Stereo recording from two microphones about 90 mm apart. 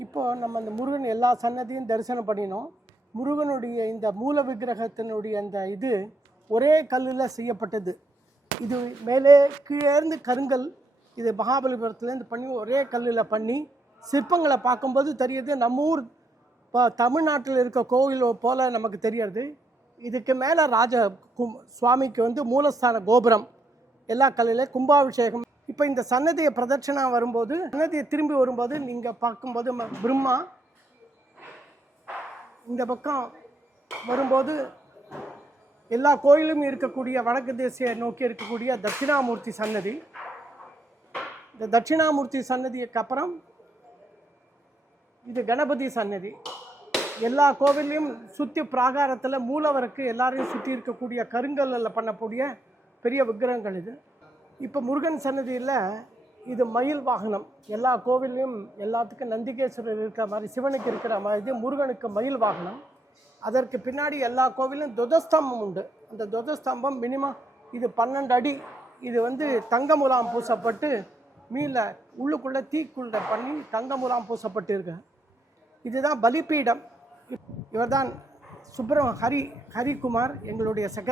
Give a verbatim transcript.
இப்போ நம்ம இந்த முருகன் எல்லா சன்னதியும் தரிசனம் பண்ணினோம். முருகனுடைய இந்த மூல விக்கிரகத்தினுடைய அந்த இது ஒரே கல்லில் செய்யப்பட்டது. இது மேலே கீழேருந்து கருங்கல், இது மகாபலிபுரத்துலேருந்து பண்ணி ஒரே கல்லில் பண்ணி சிற்பங்களை பார்க்கும்போது தெரியுது நம்ம ஊர் இப்போ தமிழ்நாட்டில் இருக்க கோவில் போல் நமக்கு தெரியாது. இதுக்கு மேலே ராஜ கும் சுவாமிக்கு வந்து மூலஸ்தான கோபுரம் எல்லா கல்லில் கும்பாபிஷேகம். இப்போ இந்த சன்னதியை பிரதட்சணா வரும்போது சன்னதியை திரும்பி வரும்போது நீங்கள் பார்க்கும்போது பிரம்மா, இந்த பக்கம் வரும்போது எல்லா கோயிலும் இருக்கக்கூடிய வடக்கு தேசிய நோக்கி இருக்கக்கூடிய தட்சிணாமூர்த்தி சன்னதி. இந்த தட்சிணாமூர்த்தி சன்னதிக்கு அப்புறம் இது கணபதி சன்னதி. எல்லா கோவிலையும் சுற்றி பிராகாரத்தில் மூலவருக்கு எல்லாரையும் சுற்றி இருக்கக்கூடிய கருங்கல்லில் பண்ணக்கூடிய பெரிய விக்கிரகங்கள் இது. இப்போ முருகன் சன்னதியில் இது மயில் வாகனம். எல்லா கோவிலையும் எல்லாத்துக்கும் நந்திகேஸ்வரர் இருக்கிற மாதிரி, சிவனுக்கு இருக்கிற மாதிரி முருகனுக்கு மயில் வாகனம். அதற்கு பின்னாடி எல்லா கோவிலும் துவஜஸ்தம்பம் உண்டு. அந்த துவஜஸ்தம்பம் மினிமம் இது பன்னெண்டு அடி. இது வந்து தங்க முலாம் பூசப்பட்டு மீள உள்ளுக்குள்ளே தீக்குள்ள பண்ணி தங்க முலாம் பூசப்பட்டு இருக்கு. இதுதான் பலிப்பீடம். இவர் தான் சுப்பிரம ஹரி ஹரிகுமார், எங்களுடைய செக்ரட்டரி.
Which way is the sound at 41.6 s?
35° right (ahead or behind).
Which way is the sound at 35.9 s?
35° right (ahead or behind).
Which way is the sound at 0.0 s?
40° right (ahead or behind).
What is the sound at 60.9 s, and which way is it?
A man's voice, 35° right (ahead or behind).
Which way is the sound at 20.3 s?
45° right (ahead or behind).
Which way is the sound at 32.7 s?
35° right (ahead or behind).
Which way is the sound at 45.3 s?
35° right (ahead or behind).